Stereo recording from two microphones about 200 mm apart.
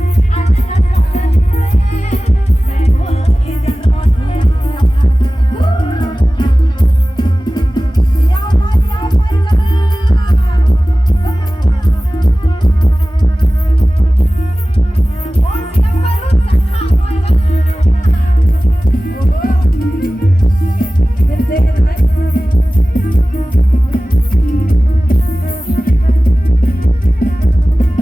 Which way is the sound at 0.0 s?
35° left (ahead or behind).